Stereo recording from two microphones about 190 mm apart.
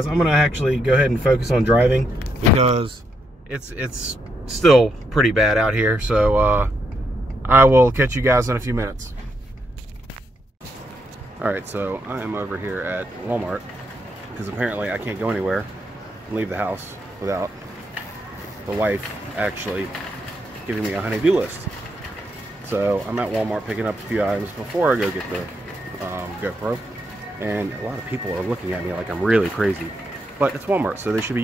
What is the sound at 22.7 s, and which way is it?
Speech, 10° right (ahead or behind).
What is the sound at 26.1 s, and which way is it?
Speech, 10° right (ahead or behind).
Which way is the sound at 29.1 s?
Centre (ahead or behind).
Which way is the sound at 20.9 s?
5° right (ahead or behind).